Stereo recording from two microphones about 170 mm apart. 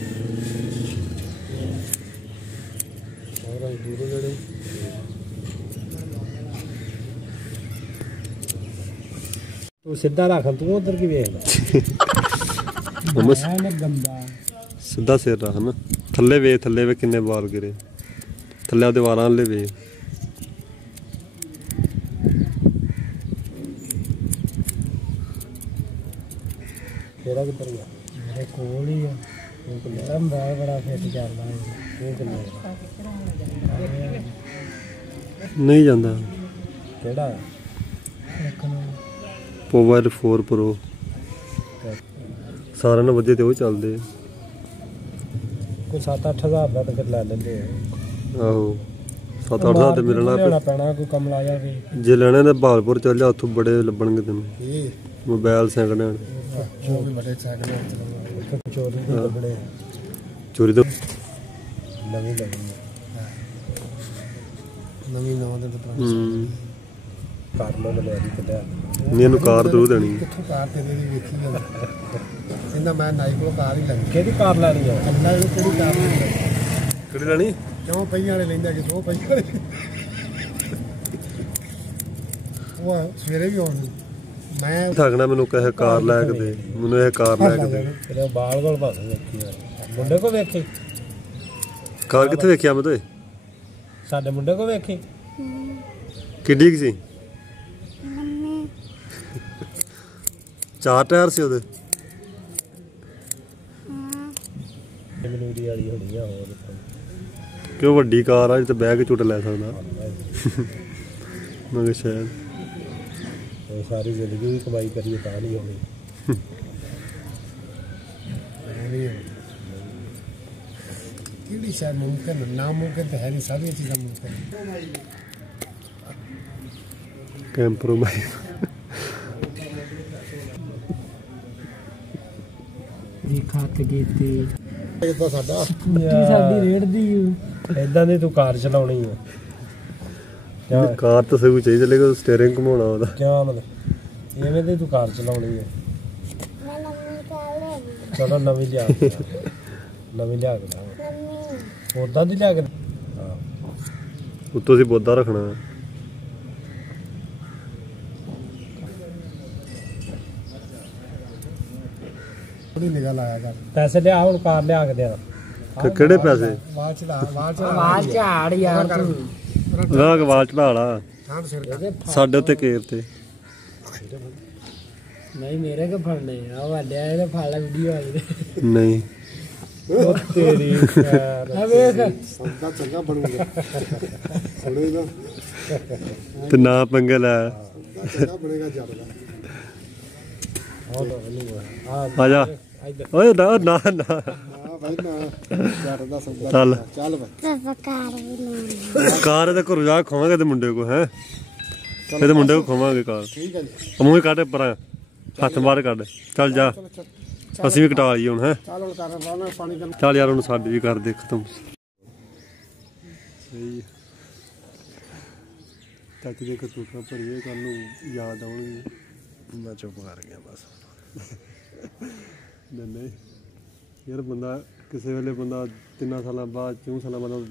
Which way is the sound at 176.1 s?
10° left (ahead or behind).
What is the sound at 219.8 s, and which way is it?
Speech, centre (ahead or behind).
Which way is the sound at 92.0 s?
5° left (ahead or behind).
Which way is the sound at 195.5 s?
10° right (ahead or behind).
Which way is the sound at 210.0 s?
5° right (ahead or behind).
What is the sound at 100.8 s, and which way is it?
Speech, 5° left (ahead or behind).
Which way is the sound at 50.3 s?
25° left (ahead or behind).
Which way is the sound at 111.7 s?
Centre (ahead or behind).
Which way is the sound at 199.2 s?
10° right (ahead or behind).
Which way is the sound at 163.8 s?
35° right (ahead or behind).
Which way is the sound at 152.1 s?
25° right (ahead or behind).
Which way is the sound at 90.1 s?
5° right (ahead or behind).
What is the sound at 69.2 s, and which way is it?
Speech, 5° left (ahead or behind).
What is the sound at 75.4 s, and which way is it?
Speech, 75° right (ahead or behind).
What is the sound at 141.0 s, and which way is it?
Speech, 10° left (ahead or behind).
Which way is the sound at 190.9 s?
35° right (ahead or behind).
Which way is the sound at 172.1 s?
30° right (ahead or behind).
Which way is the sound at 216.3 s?
25° left (ahead or behind).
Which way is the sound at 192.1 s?
5° right (ahead or behind).